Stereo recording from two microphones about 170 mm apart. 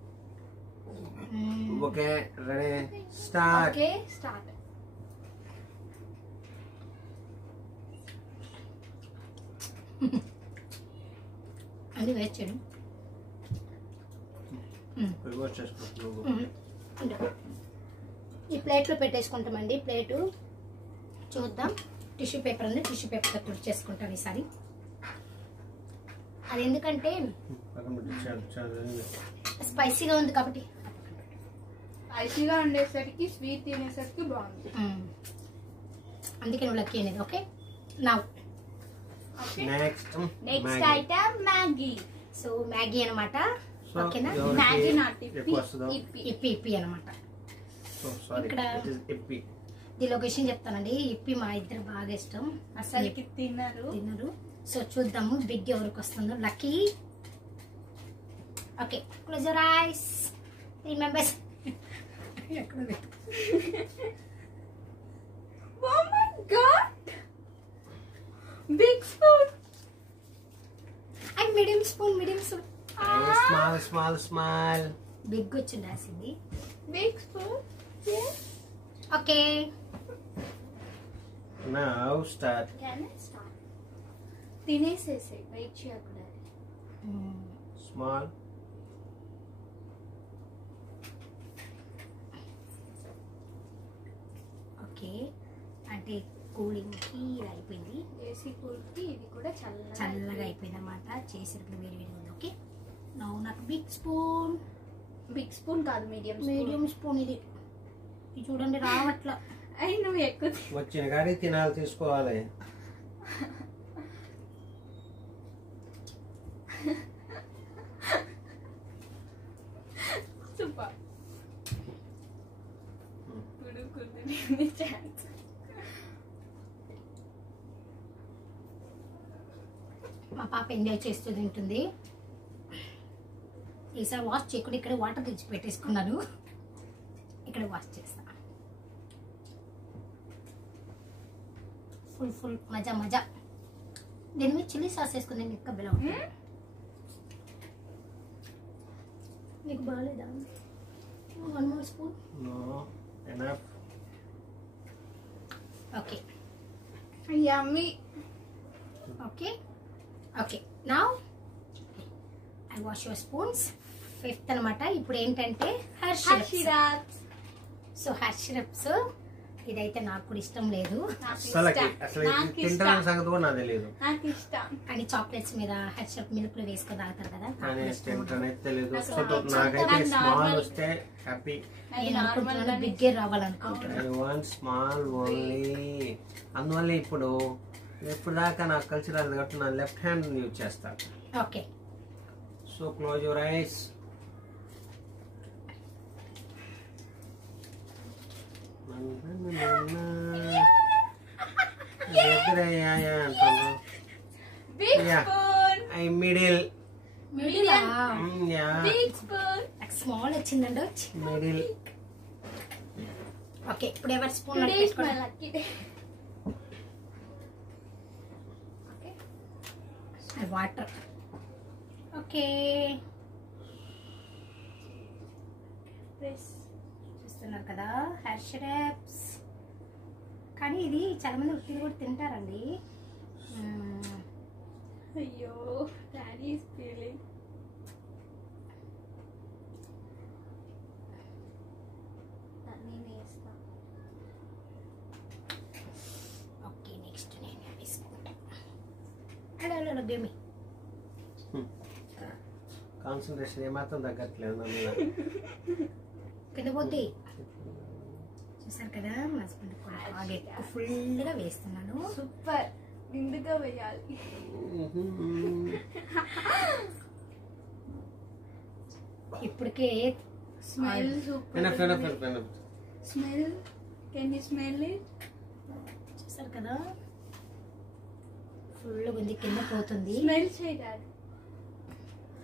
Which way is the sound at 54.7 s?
Centre (ahead or behind).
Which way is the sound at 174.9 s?
Centre (ahead or behind).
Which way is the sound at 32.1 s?
20° left (ahead or behind).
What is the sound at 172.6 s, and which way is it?
Speech, 15° right (ahead or behind).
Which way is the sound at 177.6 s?
10° right (ahead or behind).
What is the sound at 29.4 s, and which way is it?
A woman's voice, 5° left (ahead or behind).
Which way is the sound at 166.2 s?
15° left (ahead or behind).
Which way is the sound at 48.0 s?
Centre (ahead or behind).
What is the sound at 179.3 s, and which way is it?
A woman's voice, centre (ahead or behind).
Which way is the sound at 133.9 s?
Centre (ahead or behind).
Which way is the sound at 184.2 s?
15° right (ahead or behind).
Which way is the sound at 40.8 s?
15° left (ahead or behind).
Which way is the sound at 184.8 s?
Centre (ahead or behind).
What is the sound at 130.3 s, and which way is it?
A woman's voice, centre (ahead or behind).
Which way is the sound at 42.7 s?
5° left (ahead or behind).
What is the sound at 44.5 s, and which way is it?
A woman's voice, 15° left (ahead or behind).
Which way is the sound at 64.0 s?
15° left (ahead or behind).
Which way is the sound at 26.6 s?
Centre (ahead or behind).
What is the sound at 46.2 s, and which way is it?
A woman's voice, centre (ahead or behind).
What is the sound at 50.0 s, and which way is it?
A woman's voice, 5° left (ahead or behind).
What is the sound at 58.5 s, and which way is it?
A woman's voice, centre (ahead or behind).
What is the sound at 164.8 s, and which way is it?
A woman's voice, centre (ahead or behind).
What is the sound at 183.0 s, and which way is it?
A woman's voice, centre (ahead or behind).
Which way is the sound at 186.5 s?
15° right (ahead or behind).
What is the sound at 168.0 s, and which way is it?
A woman's voice, centre (ahead or behind).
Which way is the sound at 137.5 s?
Centre (ahead or behind).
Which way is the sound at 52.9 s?
15° left (ahead or behind).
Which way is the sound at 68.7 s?
20° left (ahead or behind).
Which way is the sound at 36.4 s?
Centre (ahead or behind).